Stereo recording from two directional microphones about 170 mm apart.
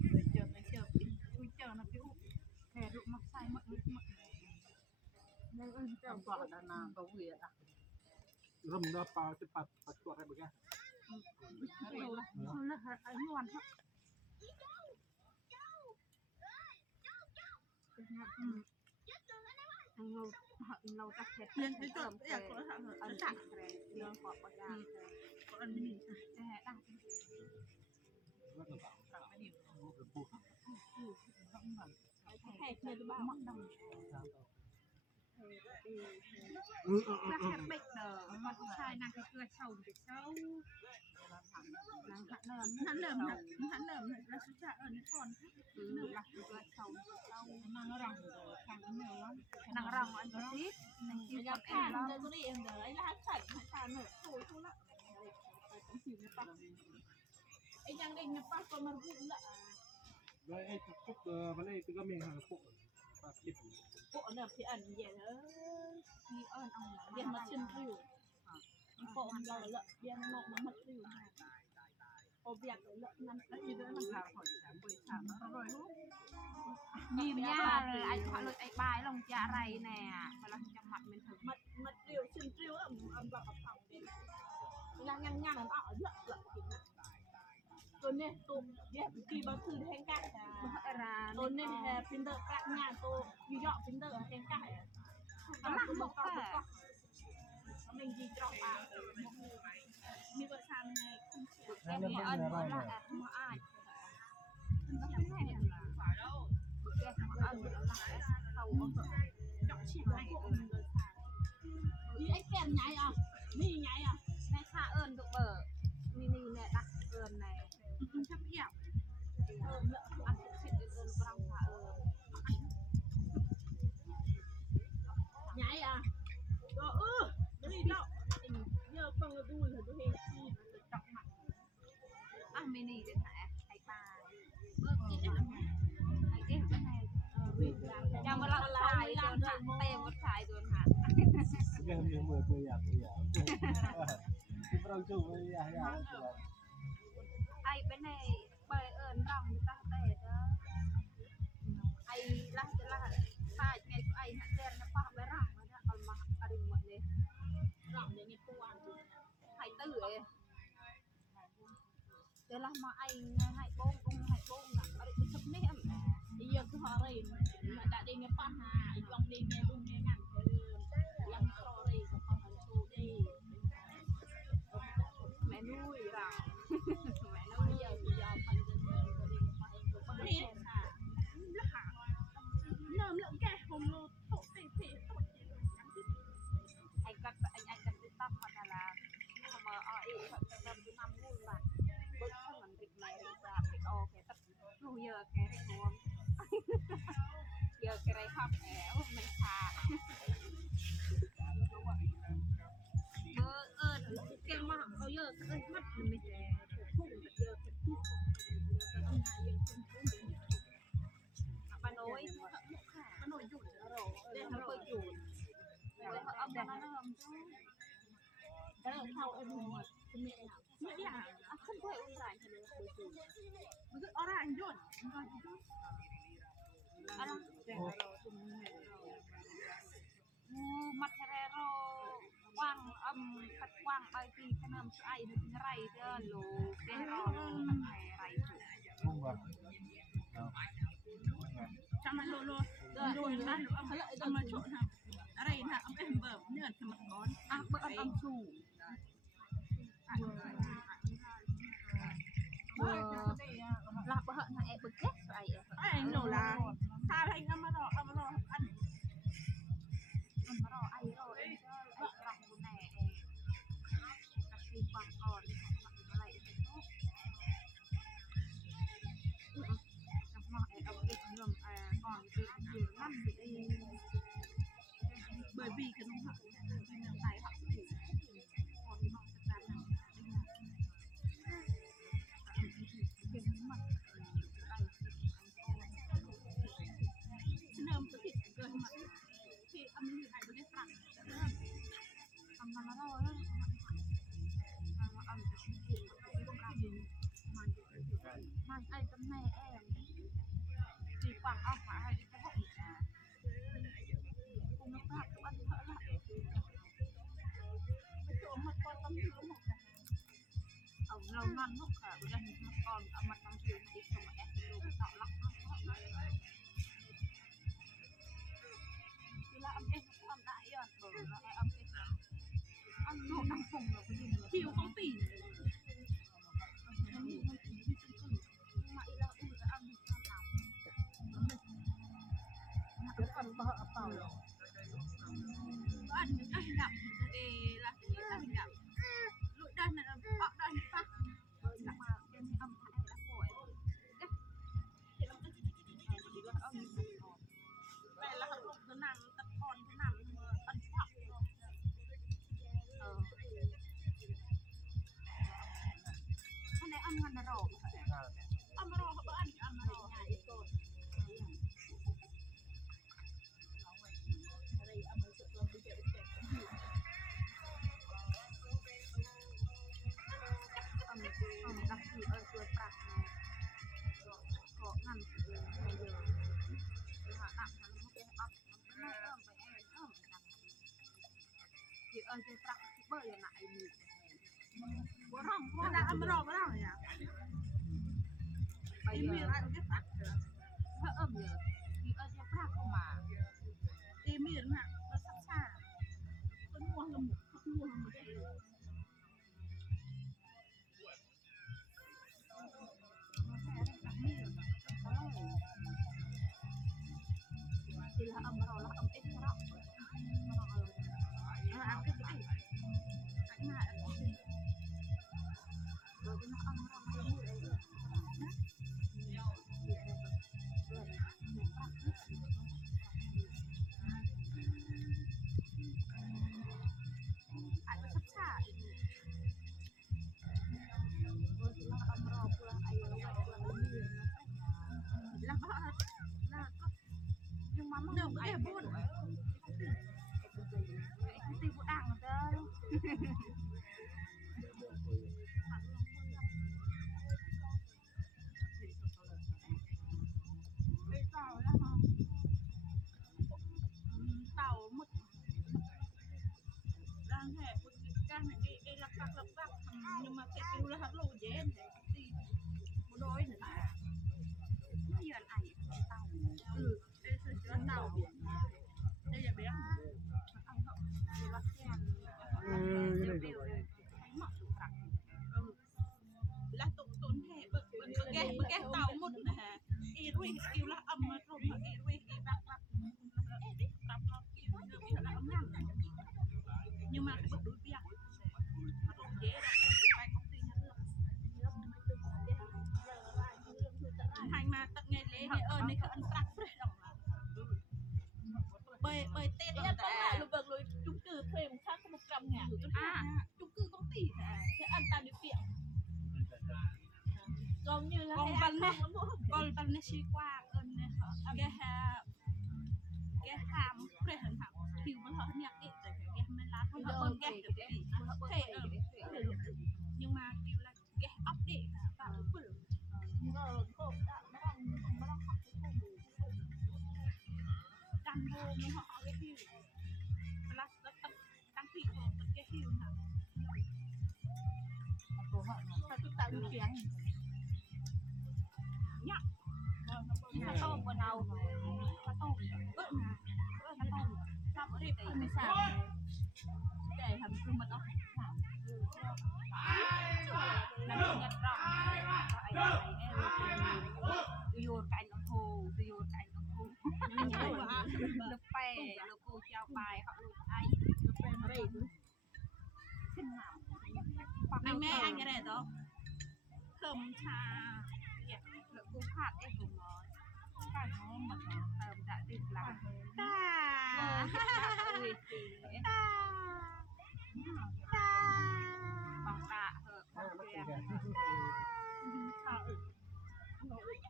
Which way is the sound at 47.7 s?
5° left (ahead or behind).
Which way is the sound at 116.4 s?
15° right (ahead or behind).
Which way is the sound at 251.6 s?
15° right (ahead or behind).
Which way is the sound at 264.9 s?
15° right (ahead or behind).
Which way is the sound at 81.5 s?
20° right (ahead or behind).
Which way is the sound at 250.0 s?
15° right (ahead or behind).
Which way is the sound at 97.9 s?
20° right (ahead or behind).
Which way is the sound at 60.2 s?
25° right (ahead or behind).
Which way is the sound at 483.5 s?
15° right (ahead or behind).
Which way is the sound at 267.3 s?
15° right (ahead or behind).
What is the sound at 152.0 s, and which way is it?
Music, 10° right (ahead or behind).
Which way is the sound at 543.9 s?
15° right (ahead or behind).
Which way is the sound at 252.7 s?
20° right (ahead or behind).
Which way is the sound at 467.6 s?
15° right (ahead or behind).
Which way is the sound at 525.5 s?
20° right (ahead or behind).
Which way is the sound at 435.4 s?
15° right (ahead or behind).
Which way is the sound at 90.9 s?
5° right (ahead or behind).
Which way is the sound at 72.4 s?
25° right (ahead or behind).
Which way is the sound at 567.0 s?
15° right (ahead or behind).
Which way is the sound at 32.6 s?
20° right (ahead or behind).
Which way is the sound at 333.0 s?
5° right (ahead or behind).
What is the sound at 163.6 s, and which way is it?
Music, 10° right (ahead or behind).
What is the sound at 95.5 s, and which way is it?
Music, 10° right (ahead or behind).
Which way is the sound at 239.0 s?
15° right (ahead or behind).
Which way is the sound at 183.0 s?
15° right (ahead or behind).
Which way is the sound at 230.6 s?
15° right (ahead or behind).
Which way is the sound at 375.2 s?
60° left (ahead or behind).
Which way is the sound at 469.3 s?
10° right (ahead or behind).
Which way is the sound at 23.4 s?
20° right (ahead or behind).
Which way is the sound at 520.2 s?
15° right (ahead or behind).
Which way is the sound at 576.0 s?
15° right (ahead or behind).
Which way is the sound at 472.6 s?
20° right (ahead or behind).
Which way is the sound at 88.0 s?
20° right (ahead or behind).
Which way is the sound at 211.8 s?
5° right (ahead or behind).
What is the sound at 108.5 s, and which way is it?
Speech, 15° right (ahead or behind).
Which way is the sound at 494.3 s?
15° right (ahead or behind).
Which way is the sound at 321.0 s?
15° right (ahead or behind).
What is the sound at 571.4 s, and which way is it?
Speech, 15° right (ahead or behind).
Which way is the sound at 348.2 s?
15° right (ahead or behind).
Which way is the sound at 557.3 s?
10° right (ahead or behind).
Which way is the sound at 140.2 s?
5° right (ahead or behind).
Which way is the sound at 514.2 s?
10° right (ahead or behind).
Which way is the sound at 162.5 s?
15° right (ahead or behind).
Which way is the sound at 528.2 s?
15° right (ahead or behind).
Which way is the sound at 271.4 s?
5° right (ahead or behind).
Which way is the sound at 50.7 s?
20° right (ahead or behind).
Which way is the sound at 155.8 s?
10° right (ahead or behind).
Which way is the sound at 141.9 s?
15° right (ahead or behind).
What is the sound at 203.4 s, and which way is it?
Music, centre (ahead or behind).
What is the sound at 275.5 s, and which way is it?
Music, 15° right (ahead or behind).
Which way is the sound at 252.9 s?
10° right (ahead or behind).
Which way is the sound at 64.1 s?
20° right (ahead or behind).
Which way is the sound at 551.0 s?
10° right (ahead or behind).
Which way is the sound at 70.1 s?
20° right (ahead or behind).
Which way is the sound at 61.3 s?
25° right (ahead or behind).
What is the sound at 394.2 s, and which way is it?
Music, 15° right (ahead or behind).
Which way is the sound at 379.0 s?
15° right (ahead or behind).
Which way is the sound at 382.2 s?
5° right (ahead or behind).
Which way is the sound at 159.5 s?
10° right (ahead or behind).